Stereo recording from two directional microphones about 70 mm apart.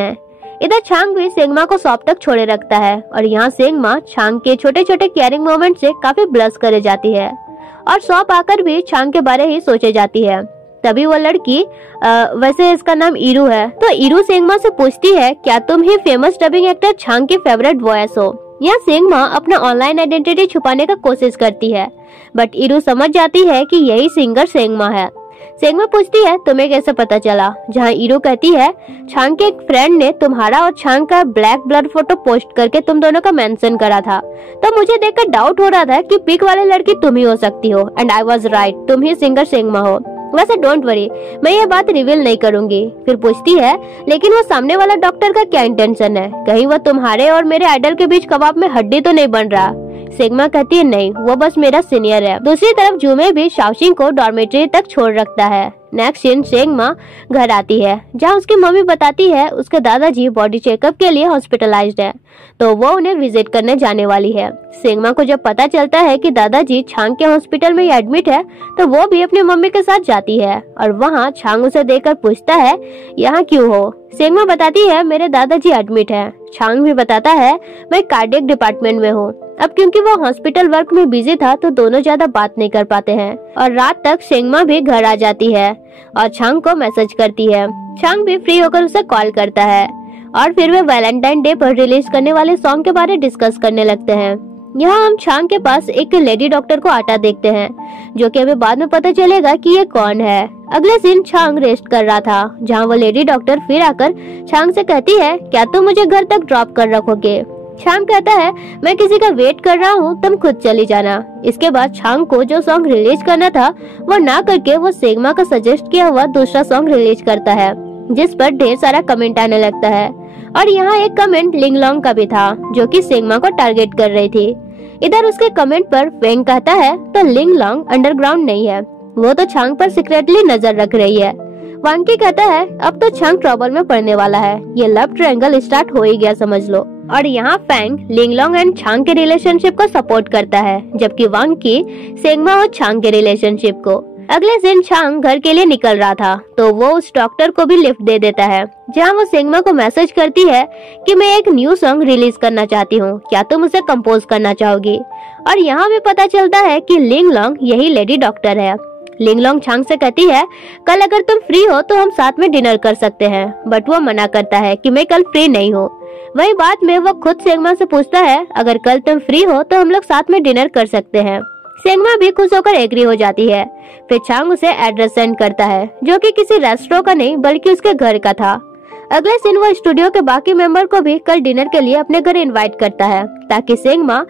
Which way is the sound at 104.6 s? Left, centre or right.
Right.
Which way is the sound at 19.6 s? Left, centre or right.
Centre.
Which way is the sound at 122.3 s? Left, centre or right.
Right.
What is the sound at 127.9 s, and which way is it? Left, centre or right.
A woman's voice, right.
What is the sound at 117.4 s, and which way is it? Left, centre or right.
A woman's voice, right.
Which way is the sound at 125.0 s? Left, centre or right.
Right.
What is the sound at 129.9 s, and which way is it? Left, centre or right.
A woman's voice, right.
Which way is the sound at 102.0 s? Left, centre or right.
Centre.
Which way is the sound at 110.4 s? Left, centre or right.
Right.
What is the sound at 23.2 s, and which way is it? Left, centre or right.
A woman's voice, right.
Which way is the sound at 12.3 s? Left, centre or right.
Right.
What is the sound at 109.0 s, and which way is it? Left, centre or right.
Speech, right.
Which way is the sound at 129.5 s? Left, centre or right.
Right.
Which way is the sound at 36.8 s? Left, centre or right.
Right.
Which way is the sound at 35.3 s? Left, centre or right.
Centre.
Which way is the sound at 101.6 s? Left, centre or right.
Right.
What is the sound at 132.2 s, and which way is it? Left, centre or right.
A woman's voice, centre.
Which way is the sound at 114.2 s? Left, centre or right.
Centre.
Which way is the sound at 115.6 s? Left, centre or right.
Right.